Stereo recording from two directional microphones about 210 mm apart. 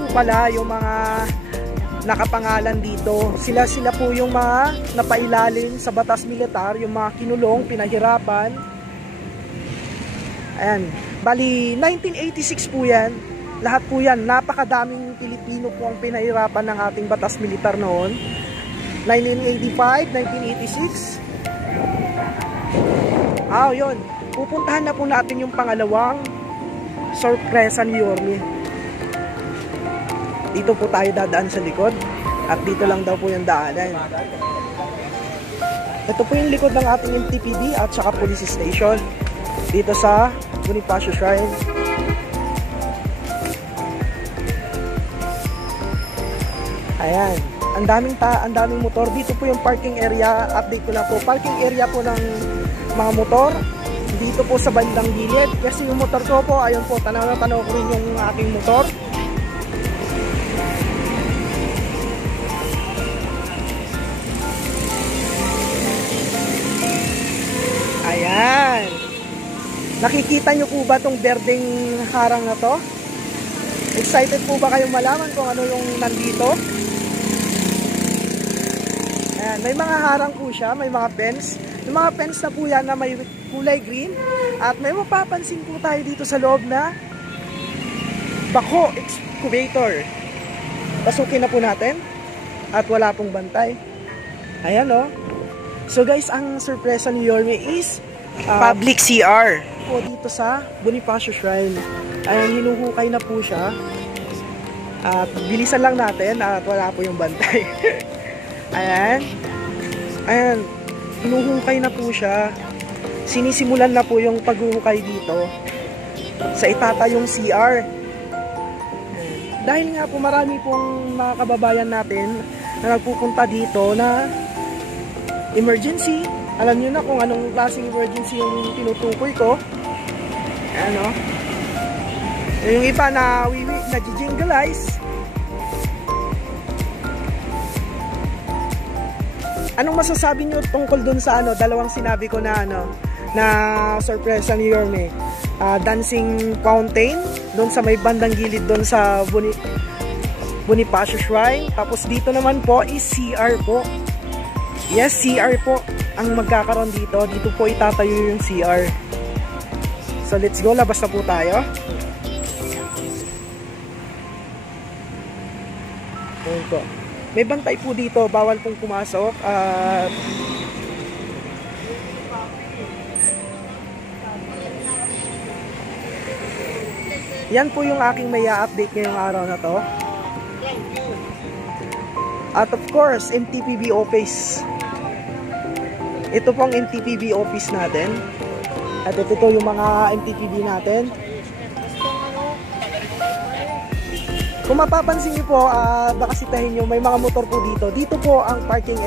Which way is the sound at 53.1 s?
Centre (ahead or behind).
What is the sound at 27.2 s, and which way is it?
Speech, 10° right (ahead or behind).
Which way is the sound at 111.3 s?
Centre (ahead or behind).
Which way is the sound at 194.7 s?
15° right (ahead or behind).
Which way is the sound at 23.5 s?
10° right (ahead or behind).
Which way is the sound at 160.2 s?
10° right (ahead or behind).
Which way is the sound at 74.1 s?
10° right (ahead or behind).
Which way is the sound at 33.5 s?
10° right (ahead or behind).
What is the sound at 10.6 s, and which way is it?
Speech, 15° right (ahead or behind).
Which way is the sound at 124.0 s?
20° right (ahead or behind).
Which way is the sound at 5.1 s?
15° right (ahead or behind).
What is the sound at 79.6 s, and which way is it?
Speech, 15° right (ahead or behind).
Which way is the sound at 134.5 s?
10° right (ahead or behind).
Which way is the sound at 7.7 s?
25° right (ahead or behind).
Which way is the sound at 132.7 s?
Centre (ahead or behind).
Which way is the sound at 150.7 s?
10° left (ahead or behind).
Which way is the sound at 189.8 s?
20° right (ahead or behind).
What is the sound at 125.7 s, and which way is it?
Speech, 20° right (ahead or behind).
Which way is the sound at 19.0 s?
15° right (ahead or behind).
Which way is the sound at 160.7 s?
Centre (ahead or behind).